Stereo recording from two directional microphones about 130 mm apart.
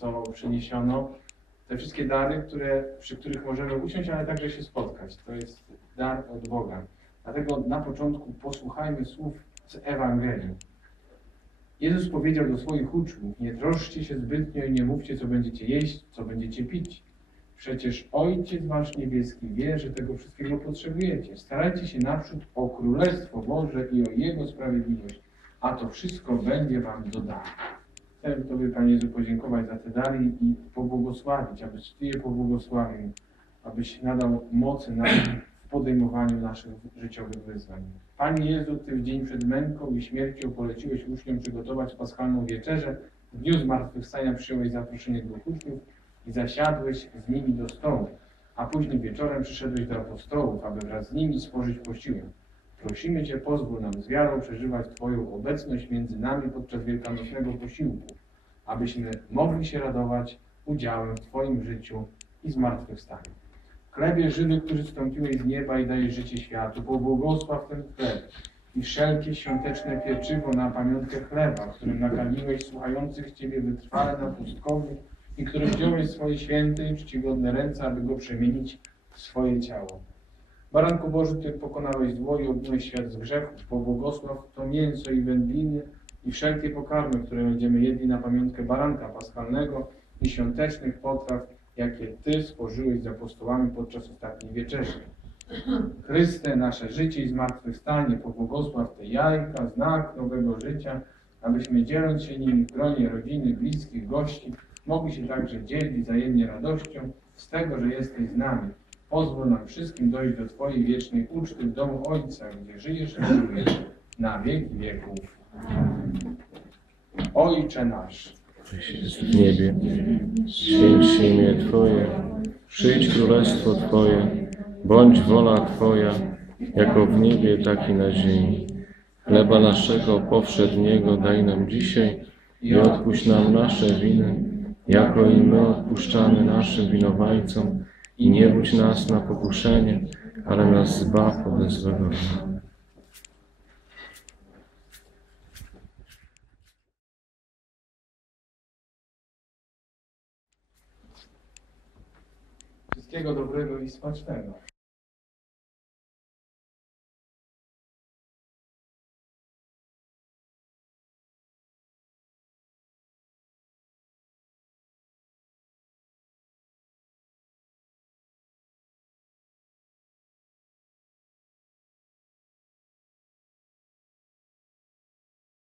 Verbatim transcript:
przeniesiono. Te wszystkie dary, które, przy których możemy usiąść, ale także się spotkać. To jest dar od Boga. Dlatego na początku posłuchajmy słów z Ewangelii. Jezus powiedział do swoich uczniów: nie troszczcie się zbytnio i nie mówcie, co będziecie jeść, co będziecie pić. Przecież Ojciec wasz niebieski wie, że tego wszystkiego potrzebujecie. Starajcie się naprzód o Królestwo Boże i o Jego sprawiedliwość, a to wszystko będzie wam dodane. Chcę Tobie, Panie Jezu, podziękować za te dary i pobłogosławić, abyś Ty je pobłogosławił, abyś nadał mocy nam w podejmowaniu naszych życiowych wyzwań. Panie Jezu, Ty w dzień przed męką i śmiercią poleciłeś uczniom przygotować paschalną wieczerzę. W dniu zmartwychwstania przyjąłeś zaproszenie do uczniów i zasiadłeś z nimi do stołu, a później wieczorem przyszedłeś do apostołów, aby wraz z nimi spożyć posiłek. Prosimy Cię, pozwól nam z wiarą przeżywać Twoją obecność między nami podczas wielkanocnego posiłku, abyśmy mogli się radować udziałem w Twoim życiu i zmartwychwstaniu. Chlebie żywy, który zstąpiłeś z nieba i dajesz życie światu, pobłogosław ten chleb i wszelkie świąteczne pieczywo na pamiątkę chleba, którym nakarmiłeś słuchających Ciebie wytrwale na pustkowiu i który wziąłeś swoje święte i czcigodne ręce, aby go przemienić w swoje ciało. Baranku Boży, Ty pokonałeś zło i obmyłeś świat z grzechów. Pobłogosław to mięso i wędliny i wszelkie pokarmy, które będziemy jedli na pamiątkę baranka paschalnego i świątecznych potraw, jakie Ty spożyłeś z apostołami podczas ostatniej wieczerzy. Chryste, nasze życie i zmartwychwstanie, pobłogosław te jajka, znak nowego życia, abyśmy dzieląc się nimi w gronie rodziny, bliskich, gości, mogli się także dzielić wzajemnie radością z tego, że jesteś z nami. Pozwól nam wszystkim dojść do Twojej wiecznej uczty w domu Ojca, gdzie żyjesz i królujesz na wieki wieków. Ojcze nasz, któryś jest w niebie, święć się imię Twoje, przyjdź królestwo Twoje, bądź wola Twoja, jako w niebie, tak i na ziemi. Chleba naszego powszedniego daj nam dzisiaj i odpuść nam nasze winy, jako i my odpuszczamy naszym winowajcom. I nie budź nas na pokuszenie, ale nas zbaw ode złego. Wszystkiego dobrego i smacznego.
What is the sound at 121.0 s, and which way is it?
A man's voice, 20° right (ahead or behind).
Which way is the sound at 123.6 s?
25° right (ahead or behind).